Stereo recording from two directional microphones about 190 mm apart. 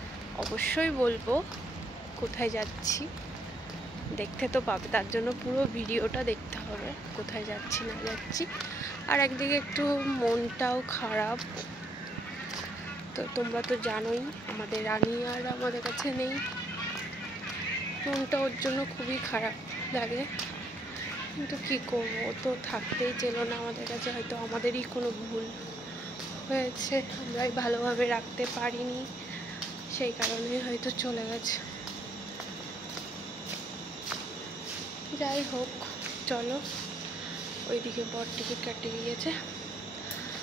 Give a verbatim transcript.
অবশ্যই বলবো কোথায় যাচ্ছি, দেখতে তো পাবে, তার জন্য পুরো ভিডিওটা দেখতে হবে কোথায় যাচ্ছি না যাচ্ছি। আর একদিকে একটু মনটাও খারাপ, তো তোমরা তো জানোই আমাদের রানী আর আমাদের কাছে নেই, মনটা ওর জন্য খুবই খারাপ লাগে। কিন্তু কী করবো, তো থাকতেই চেল না আমাদের কাছে, হয়তো আমাদেরই কোনো ভুল হয়েছে, আমরাই ভালোভাবে রাখতে পারিনি, সেই কারণে হয়তো চলে গেছে। যাই হোক, চলো, ওইদিকে বর টিকিট কাটতে গিয়েছে,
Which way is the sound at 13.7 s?
5° left (ahead or behind).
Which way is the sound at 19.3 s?
10° left (ahead or behind).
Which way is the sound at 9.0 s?
15° left (ahead or behind).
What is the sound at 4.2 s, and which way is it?
Speech, 10° left (ahead or behind).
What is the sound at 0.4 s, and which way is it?
Speech, 5° left (ahead or behind).